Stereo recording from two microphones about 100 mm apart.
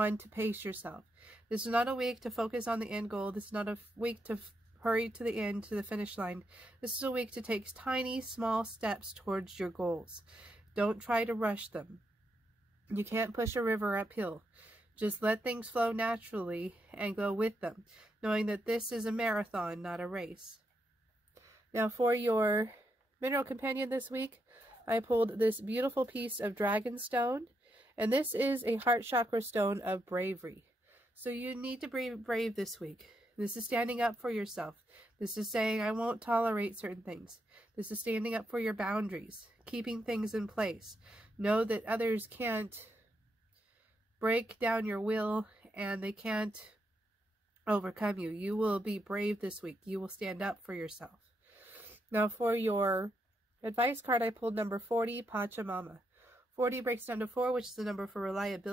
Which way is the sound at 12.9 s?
25° right (ahead or behind).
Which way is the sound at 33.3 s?
10° right (ahead or behind).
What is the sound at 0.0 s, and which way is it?
Speech, 20° right (ahead or behind).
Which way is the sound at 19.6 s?
5° right (ahead or behind).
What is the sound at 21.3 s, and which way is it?
A woman's voice, 30° right (ahead or behind).